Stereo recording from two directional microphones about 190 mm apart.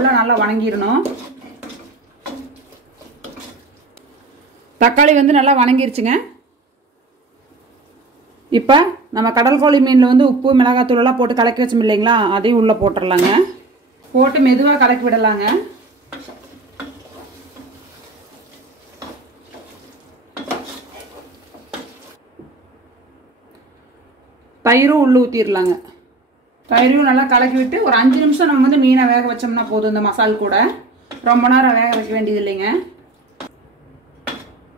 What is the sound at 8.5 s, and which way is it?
Speech, 25° right (ahead or behind).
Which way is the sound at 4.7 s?
45° right (ahead or behind).